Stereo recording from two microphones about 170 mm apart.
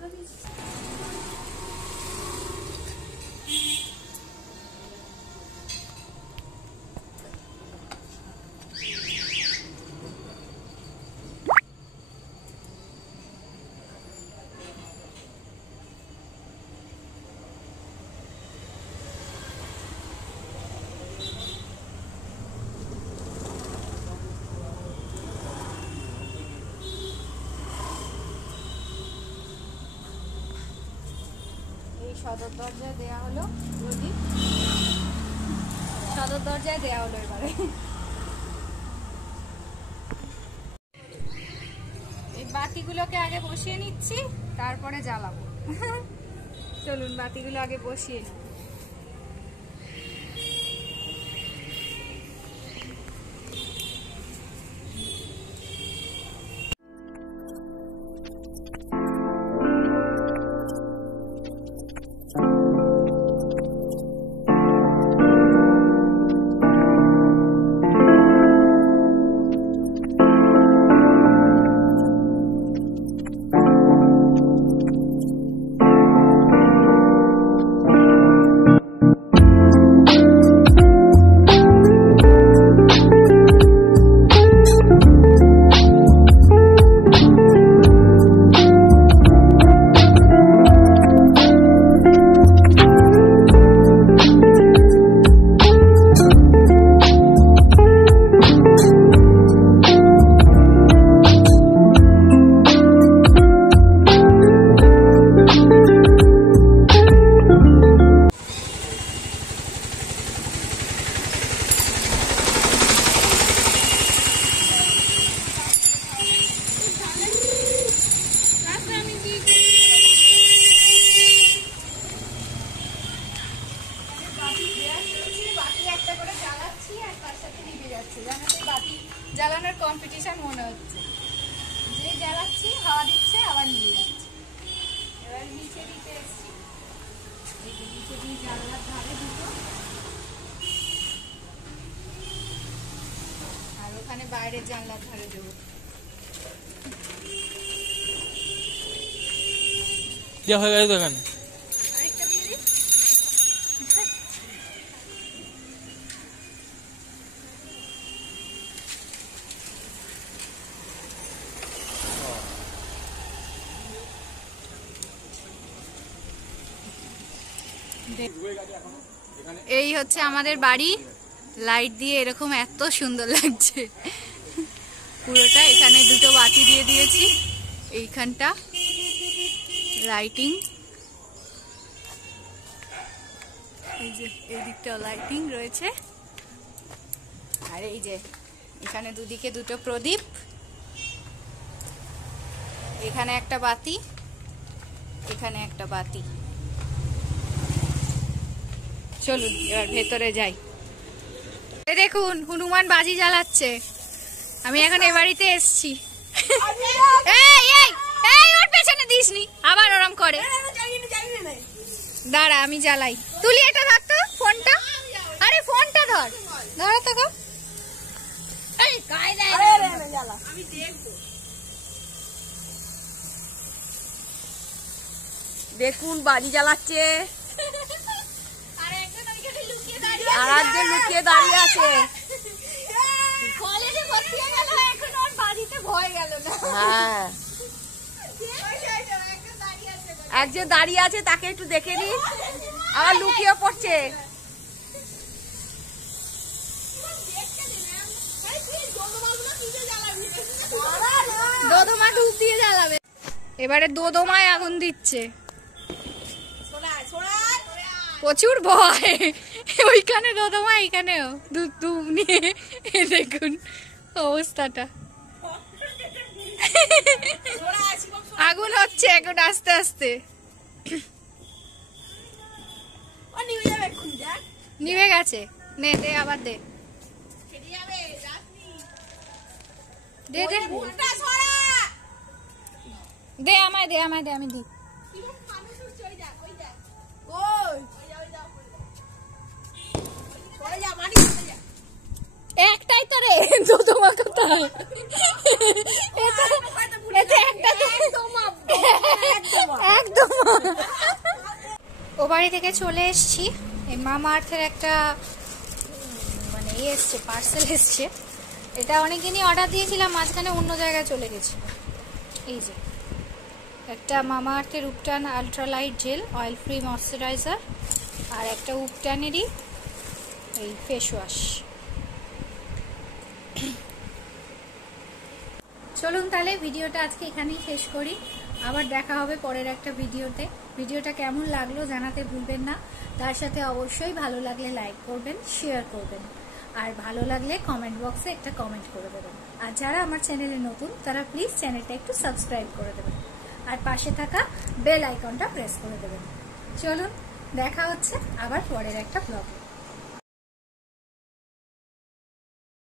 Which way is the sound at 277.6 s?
45° right (ahead or behind).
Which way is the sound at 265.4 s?
45° right (ahead or behind).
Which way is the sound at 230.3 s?
Centre (ahead or behind).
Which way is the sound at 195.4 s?
10° right (ahead or behind).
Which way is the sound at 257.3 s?
40° right (ahead or behind).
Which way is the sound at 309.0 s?
5° left (ahead or behind).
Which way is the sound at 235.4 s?
10° left (ahead or behind).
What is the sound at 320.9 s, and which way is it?
A woman's voice, centre (ahead or behind).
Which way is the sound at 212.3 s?
Centre (ahead or behind).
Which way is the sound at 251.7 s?
85° left.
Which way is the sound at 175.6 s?
Centre (ahead or behind).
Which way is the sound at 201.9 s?
5° left (ahead or behind).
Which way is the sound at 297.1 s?
35° right (ahead or behind).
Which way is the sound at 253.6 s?
Centre (ahead or behind).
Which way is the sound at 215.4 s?
15° left (ahead or behind).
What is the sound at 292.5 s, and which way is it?
A woman's voice, 30° right (ahead or behind).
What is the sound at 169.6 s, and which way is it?
Speech, centre (ahead or behind).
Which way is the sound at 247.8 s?
30° left (ahead or behind).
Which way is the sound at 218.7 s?
75° left (ahead or behind).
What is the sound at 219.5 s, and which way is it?
Speech, 15° right (ahead or behind).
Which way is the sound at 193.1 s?
5° right (ahead or behind).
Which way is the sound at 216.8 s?
25° left (ahead or behind).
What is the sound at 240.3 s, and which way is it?
A woman's voice, 5° left (ahead or behind).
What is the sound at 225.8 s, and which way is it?
Speech, 5° left (ahead or behind).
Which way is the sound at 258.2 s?
Centre (ahead or behind).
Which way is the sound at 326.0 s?
10° left (ahead or behind).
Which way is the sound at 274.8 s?
5° right (ahead or behind).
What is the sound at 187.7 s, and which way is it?
A woman's voice, 10° right (ahead or behind).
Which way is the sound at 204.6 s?
5° left (ahead or behind).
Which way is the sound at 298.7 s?
35° right (ahead or behind).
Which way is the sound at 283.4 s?
25° right (ahead or behind).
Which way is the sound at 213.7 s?
15° left (ahead or behind).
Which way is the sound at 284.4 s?
15° right (ahead or behind).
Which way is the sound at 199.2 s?
5° left (ahead or behind).